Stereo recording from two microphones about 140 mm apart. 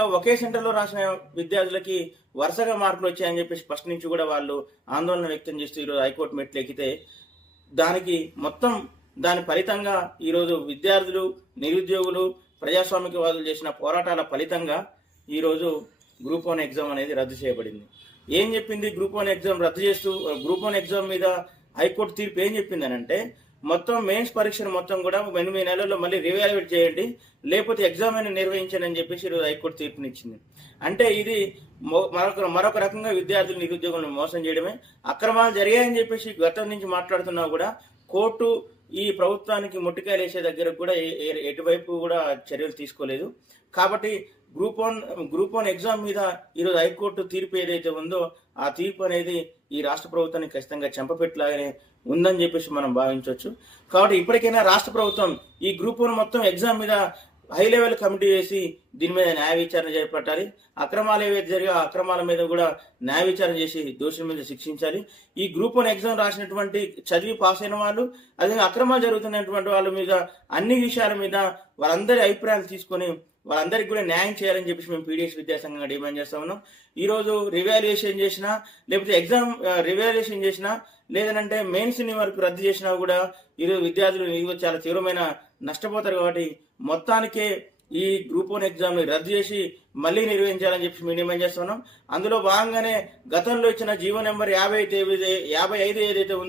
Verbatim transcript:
ఒకే centre లో రాసిన విద్యార్థులకి వరుసగా మార్కులు వచ్చాయని చెప్పేసి ఫస్ట్ నుంచి కూడా వాళ్ళు ఆందోళన వ్యక్తం చేస్తూ ఈరోజు హైకోర్టు మెట్లు ఎక్కితే దానికి మొత్తం దాని ఫలితంగా ఈరోజు విద్యార్థులు, నిరుద్యోగులు, ప్రజాస్వామికవాదులు చేసిన పోరాటాల ఫలితంగా ఈరోజు గ్రూప్ వన్ ఎగ్జామ్ అనేది రద్దు చేయబడింది. ఏం చెప్పింది గ్రూప్ వన్ ఎగ్జామ్ రద్దు చేస్తూ? గ్రూప్ వన్ ఎగ్జామ్ మీద హైకోర్టు తీర్పు ఏం చెప్పింది అని అంటే, మొత్తం మెయిన్స్ పరీక్షను మొత్తం కూడా ఎనిమిది నెలల్లో మళ్ళీ రివాల్యుయేట్ చేయండి, లేకపోతే ఎగ్జామ్ అయినా నిర్వహించండి అని చెప్పేసి ఈరోజు హైకోర్టు తీర్పునిచ్చింది. అంటే ఇది మరొక మరొక రకంగా విద్యార్థులు, నిరుద్యోగులను మోసం చేయడమే. అక్రమాలు జరిగాయని చెప్పేసి గతం నుంచి మాట్లాడుతున్నా కూడా కోర్టు ఈ ప్రభుత్వానికి ముట్టికాయలు వేసే దగ్గర కూడా ఎటువైపు కూడా చర్యలు తీసుకోలేదు. కాబట్టి group one group one exam మీద ఈరోజు హైకోర్టు తీర్పు ఏదైతే ఉందో ఆ తీర్పు అనేది ఈ రాష్ట్ర ప్రభుత్వానికి ఖచ్చితంగా చెంపపెట్టలాగానే ఉందని చెప్పేసి మనం భావించవచ్చు. కాబట్టి ఇప్పటికైనా రాష్ట్ర ప్రభుత్వం ఈ గ్రూప్ వన్ మొత్తం ఎగ్జామ్ మీద హై లెవెల్ కమిటీ వేసి దీని మీద న్యాయ విచారణ చేపట్టాలి. అక్రమాలు ఏవైతే జరిగా అక్రమాల మీద కూడా న్యాయ విచారణ చేసి దోషుల మీద శిక్షించాలి. ఈ గ్రూప్ వన్ ఎగ్జామ్ రాసినటువంటి చదివి పాస్ అయిన వాళ్ళు, అదే అక్రమాలు జరుగుతున్నటువంటి వాళ్ళ మీద అన్ని విషయాల మీద వాళ్ళందరి అభిప్రాయాలు తీసుకొని వాళ్ళందరికీ కూడా న్యాయం చేయాలని చెప్పేసి మేము పీడిఎస్ విద్యాసంఘంగా డిమాండ్ చేస్తా ఉన్నాం. ఈ రోజు రివాల్యుయేషన్ చేసినా, లేకపోతే ఎగ్జామ్ రివాల్యుయేషన్ చేసినా, లేదంటే మెయిన్స్ ని వరకు రద్దు చేసినా కూడా ఈరోజు విద్యార్థులు ఈరోజు చాలా తీవ్రమైన నష్టపోతారు. కాబట్టి మొత్తానికే ఈ గ్రూప్ వన్ ఎగ్జామ్ ని రద్దు చేసి మళ్లీ నిర్వహించాలని చెప్పి మేము డిమాండ్ చేస్తున్నాం. అందులో భాగంగానే గతంలో ఇచ్చిన జీవో నెంబర్ యాభై యాభై ఐదు ఏదైతే ఉందో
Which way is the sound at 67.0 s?
40° left (ahead or behind).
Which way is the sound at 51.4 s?
10° left (ahead or behind).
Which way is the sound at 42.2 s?
10° left (ahead or behind).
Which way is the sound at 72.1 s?
40° left (ahead or behind).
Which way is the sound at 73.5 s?
10° left (ahead or behind).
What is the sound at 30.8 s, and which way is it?
A man's voice, 10° left (ahead or behind).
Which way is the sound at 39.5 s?
15° left (ahead or behind).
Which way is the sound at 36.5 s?
10° left (ahead or behind).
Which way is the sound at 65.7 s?
15° left (ahead or behind).